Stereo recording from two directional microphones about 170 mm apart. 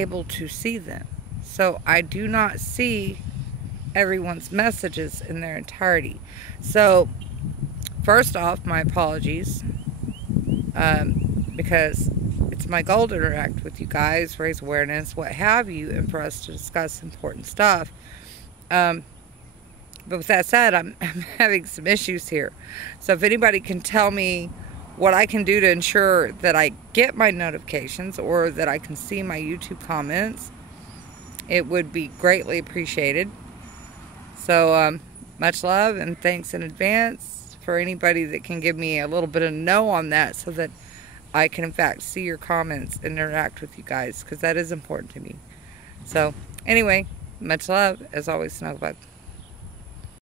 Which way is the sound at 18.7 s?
15° right (ahead or behind).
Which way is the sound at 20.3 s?
15° right (ahead or behind).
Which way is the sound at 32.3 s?
10° right (ahead or behind).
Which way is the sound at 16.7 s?
25° right (ahead or behind).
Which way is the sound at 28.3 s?
25° right (ahead or behind).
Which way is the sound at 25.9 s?
30° right (ahead or behind).